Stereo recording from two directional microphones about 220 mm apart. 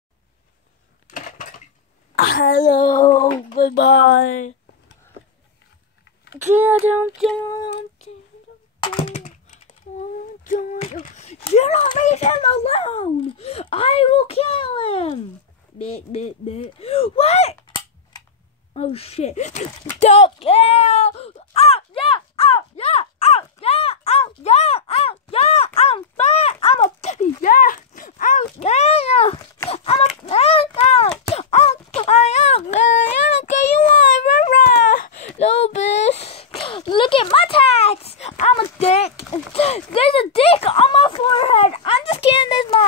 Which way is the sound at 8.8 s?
25° left (ahead or behind).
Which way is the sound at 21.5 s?
25° left (ahead or behind).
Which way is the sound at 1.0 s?
35° left (ahead or behind).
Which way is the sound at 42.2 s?
20° left (ahead or behind).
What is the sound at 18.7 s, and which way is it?
Speech, 25° left (ahead or behind).